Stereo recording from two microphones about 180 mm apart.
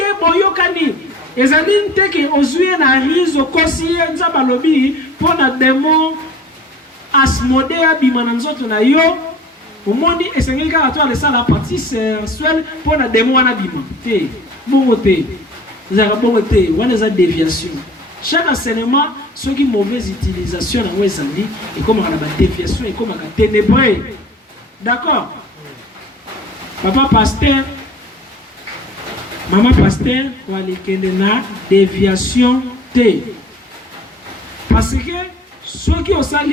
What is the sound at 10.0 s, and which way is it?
A man's voice, 55° left (ahead or behind).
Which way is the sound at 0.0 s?
50° left (ahead or behind).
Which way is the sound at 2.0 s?
50° left (ahead or behind).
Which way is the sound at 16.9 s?
55° left (ahead or behind).